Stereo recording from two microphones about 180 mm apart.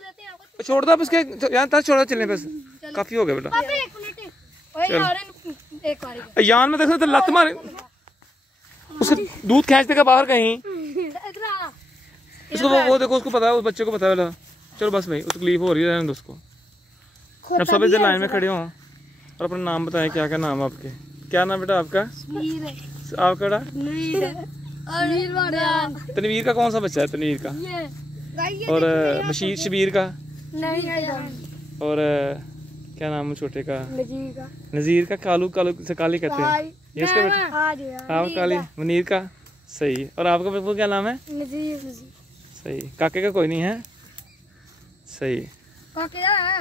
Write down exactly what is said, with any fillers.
छोड़ दो अब इसके यार, तक छोड़ा चलने बस काफी हो गया बेटा। यान में देखो तो लत मारे उसके दूध खींचते का बाहर कहीं उसको वो, वो देखो उसको पता है, उस बच्चे को पता है बेटा। चलो बस भाई उसको तकलीफ हो रही है उसको। अब सब इधर लाइन में खड़े हो और अपना नाम बताएं, क्या क्या नाम है आपके? क्या नाम बेटा आपका? आपका तनवीर का कौन सा बच्चा है? तनवीर का और बशीर शबीर का और क्या नाम है छोटे का? नजीर का। कालू कालू से काली कहते हैं ये इसका बेटा। आप काली। मुनीर का सही। और आपका बेटा क्या नाम है? सही। काके का कोई नहीं है? सही।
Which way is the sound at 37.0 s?
35° right (ahead or behind).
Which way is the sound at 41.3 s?
20° right (ahead or behind).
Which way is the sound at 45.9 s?
30° left (ahead or behind).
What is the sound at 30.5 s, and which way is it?
Speech, 10° left (ahead or behind).